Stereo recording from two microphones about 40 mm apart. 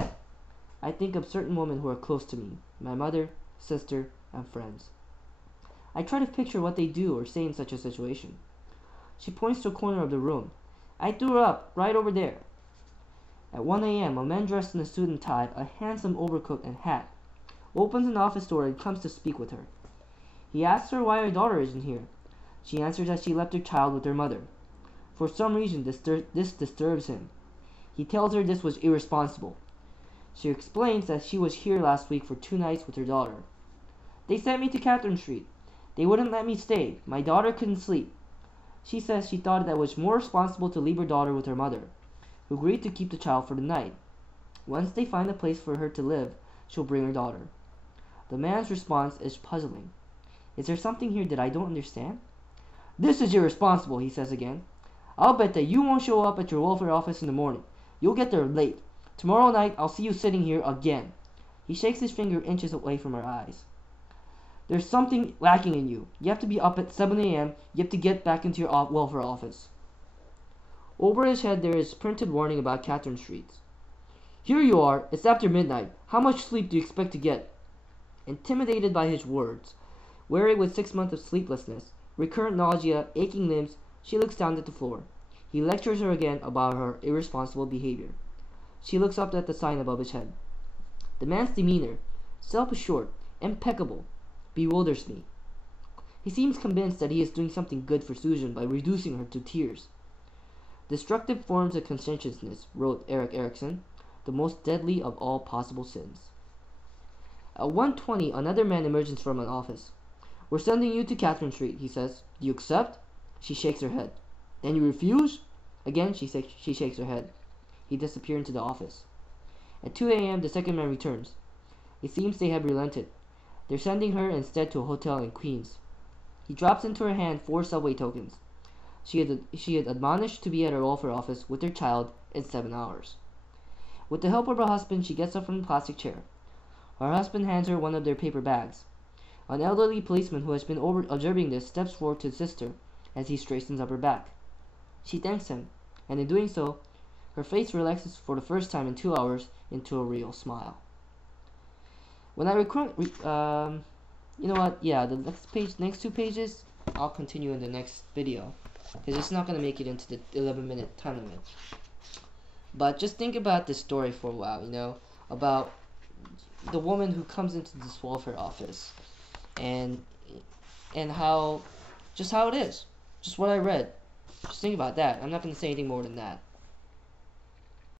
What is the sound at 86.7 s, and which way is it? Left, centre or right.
Speech, left.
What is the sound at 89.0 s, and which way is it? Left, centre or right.
Speech, centre.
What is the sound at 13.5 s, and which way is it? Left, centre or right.
Speech, left.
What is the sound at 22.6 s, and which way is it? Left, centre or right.
Speech, left.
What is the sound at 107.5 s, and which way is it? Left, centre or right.
Speech, centre.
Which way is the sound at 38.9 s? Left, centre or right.
Left.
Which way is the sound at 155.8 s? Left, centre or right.
Centre.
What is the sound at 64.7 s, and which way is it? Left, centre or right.
Speech, left.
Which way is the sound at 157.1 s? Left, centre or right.
Centre.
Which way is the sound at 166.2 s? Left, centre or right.
Centre.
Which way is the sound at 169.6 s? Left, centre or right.
Centre.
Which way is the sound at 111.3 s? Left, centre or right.
Left.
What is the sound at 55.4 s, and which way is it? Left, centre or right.
Speech, centre.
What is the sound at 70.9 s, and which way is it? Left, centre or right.
Speech, left.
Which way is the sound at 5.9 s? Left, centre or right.
Left.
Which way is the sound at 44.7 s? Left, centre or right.
Left.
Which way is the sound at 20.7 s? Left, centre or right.
Left.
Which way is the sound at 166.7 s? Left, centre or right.
Centre.